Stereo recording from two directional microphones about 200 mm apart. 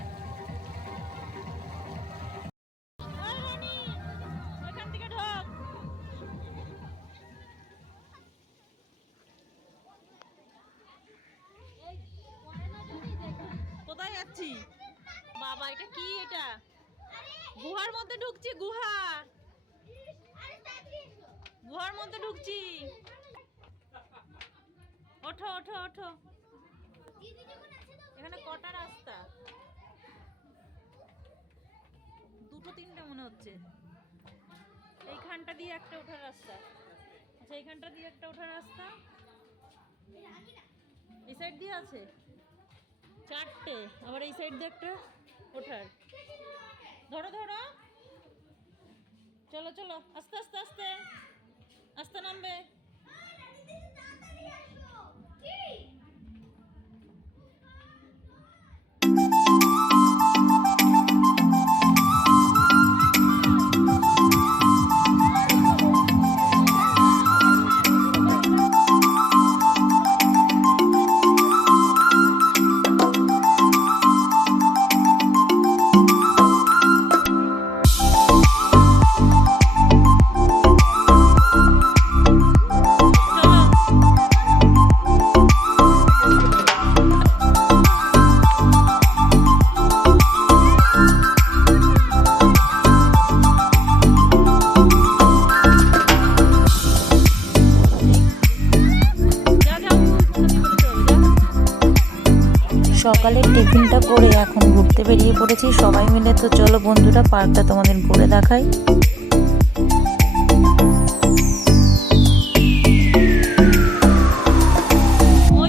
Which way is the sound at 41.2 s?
20° right (ahead or behind).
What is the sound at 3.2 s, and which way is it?
Music, 20° left (ahead or behind).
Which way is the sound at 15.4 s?
15° right (ahead or behind).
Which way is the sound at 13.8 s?
15° right (ahead or behind).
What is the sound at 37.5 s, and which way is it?
A woman's voice, 5° left (ahead or behind).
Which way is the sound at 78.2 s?
Centre (ahead or behind).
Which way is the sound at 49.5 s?
20° right (ahead or behind).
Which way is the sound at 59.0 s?
Centre (ahead or behind).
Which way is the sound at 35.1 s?
5° right (ahead or behind).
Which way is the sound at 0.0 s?
45° right (ahead or behind).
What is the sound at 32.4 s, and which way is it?
A woman's voice, 15° right (ahead or behind).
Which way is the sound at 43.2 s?
30° right (ahead or behind).